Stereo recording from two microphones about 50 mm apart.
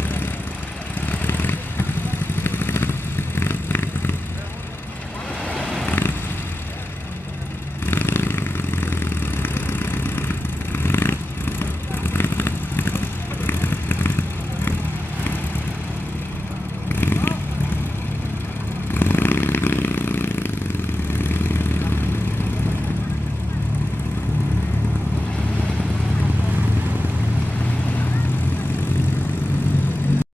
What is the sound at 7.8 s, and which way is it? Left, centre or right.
Vehicle, left.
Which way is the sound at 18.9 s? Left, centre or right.
Left.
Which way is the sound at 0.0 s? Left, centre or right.
Left.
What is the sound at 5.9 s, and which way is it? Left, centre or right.
Vehicle, left.